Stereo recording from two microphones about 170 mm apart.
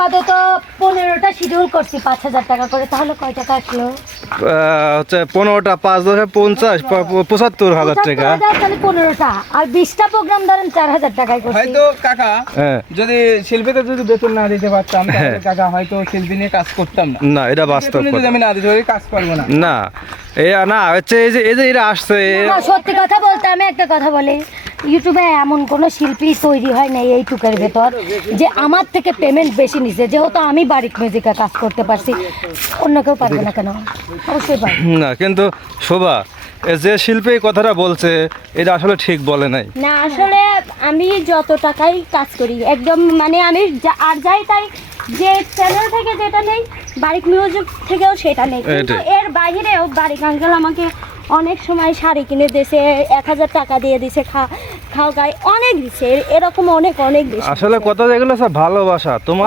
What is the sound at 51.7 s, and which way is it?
Speech, 35° left (ahead or behind).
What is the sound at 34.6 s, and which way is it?
Speech, 10° left (ahead or behind).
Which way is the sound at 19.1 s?
5° left (ahead or behind).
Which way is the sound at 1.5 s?
35° left (ahead or behind).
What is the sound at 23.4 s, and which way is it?
Speech, 70° left (ahead or behind).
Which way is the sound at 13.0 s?
65° left (ahead or behind).